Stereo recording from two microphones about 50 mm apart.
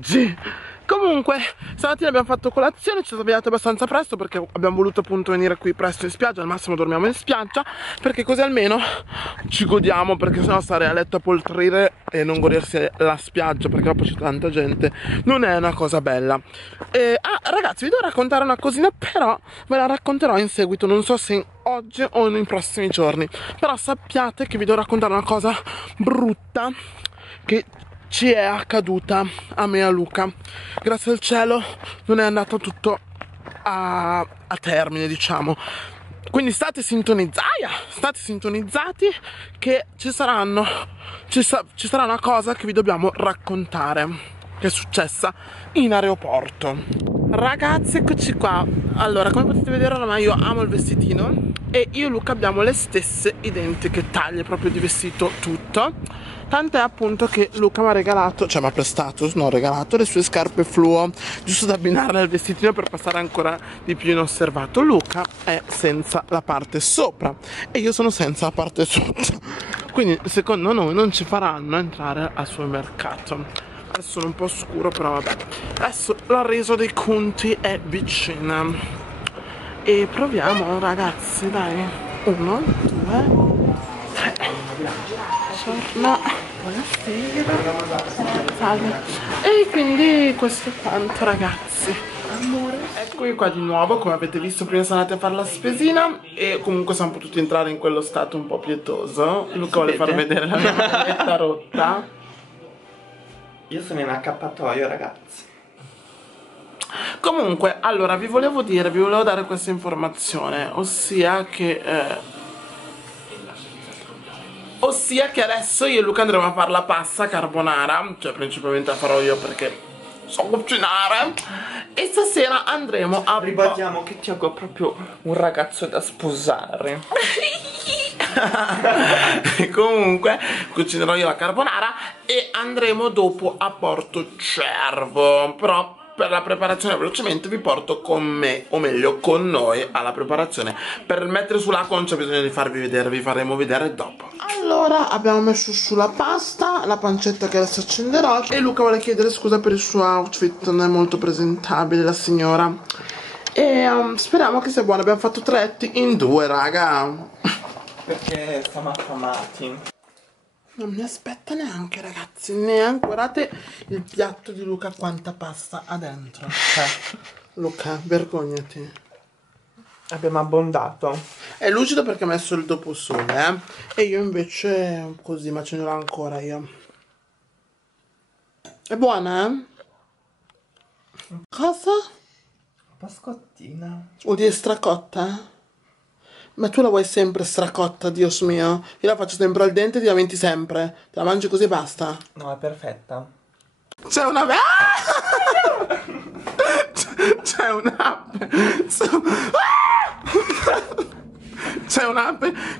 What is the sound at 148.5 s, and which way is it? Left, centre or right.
Speech, left.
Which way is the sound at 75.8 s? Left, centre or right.
Centre.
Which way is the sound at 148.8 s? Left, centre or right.
Centre.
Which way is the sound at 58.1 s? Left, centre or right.
Centre.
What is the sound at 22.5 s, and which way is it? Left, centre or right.
Speech, centre.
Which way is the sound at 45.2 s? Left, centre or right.
Centre.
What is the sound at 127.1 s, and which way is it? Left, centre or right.
Speech, centre.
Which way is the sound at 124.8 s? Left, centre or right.
Centre.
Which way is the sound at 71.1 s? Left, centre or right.
Right.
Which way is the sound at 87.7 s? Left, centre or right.
Centre.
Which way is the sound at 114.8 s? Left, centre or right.
Centre.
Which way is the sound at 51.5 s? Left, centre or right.
Centre.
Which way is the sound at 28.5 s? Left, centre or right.
Centre.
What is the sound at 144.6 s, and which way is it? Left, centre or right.
Speech, left.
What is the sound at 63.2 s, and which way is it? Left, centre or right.
Speech, centre.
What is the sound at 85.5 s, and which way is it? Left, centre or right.
Speech, centre.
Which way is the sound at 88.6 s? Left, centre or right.
Centre.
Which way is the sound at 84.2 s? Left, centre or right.
Centre.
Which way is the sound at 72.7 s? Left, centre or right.
Centre.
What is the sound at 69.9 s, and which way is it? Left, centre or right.
Speech, right.